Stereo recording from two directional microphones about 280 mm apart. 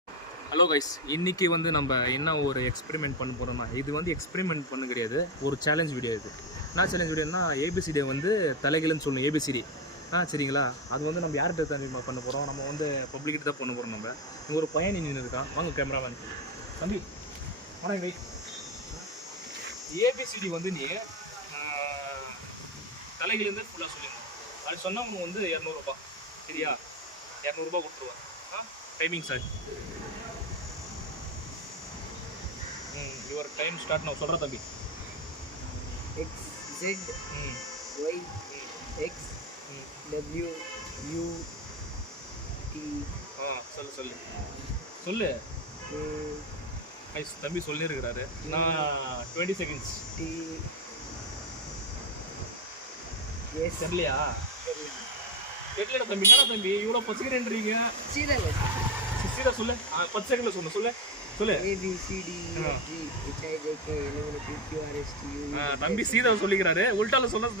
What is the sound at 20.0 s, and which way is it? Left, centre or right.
Speech, centre.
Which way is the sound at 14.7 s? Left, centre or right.
Left.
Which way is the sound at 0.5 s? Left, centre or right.
Centre.